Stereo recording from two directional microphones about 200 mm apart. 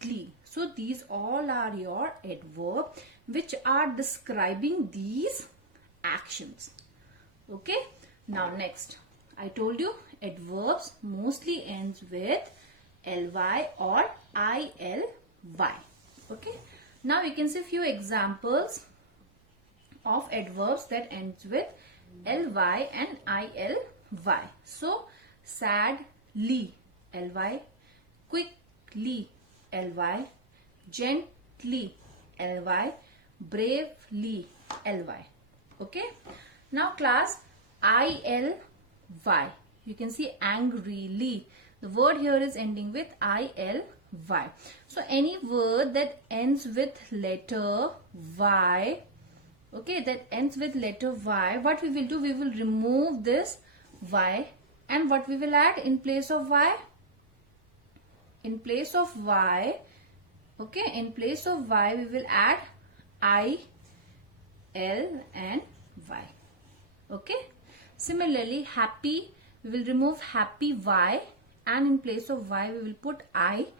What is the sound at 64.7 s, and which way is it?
A woman's voice, 50° right (ahead or behind).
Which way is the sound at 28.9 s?
50° right (ahead or behind).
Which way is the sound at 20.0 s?
50° right (ahead or behind).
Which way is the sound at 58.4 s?
50° right (ahead or behind).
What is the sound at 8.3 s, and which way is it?
A woman's voice, 55° right (ahead or behind).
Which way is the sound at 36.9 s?
55° right (ahead or behind).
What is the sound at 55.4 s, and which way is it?
A woman's voice, 50° right (ahead or behind).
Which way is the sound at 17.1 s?
55° right (ahead or behind).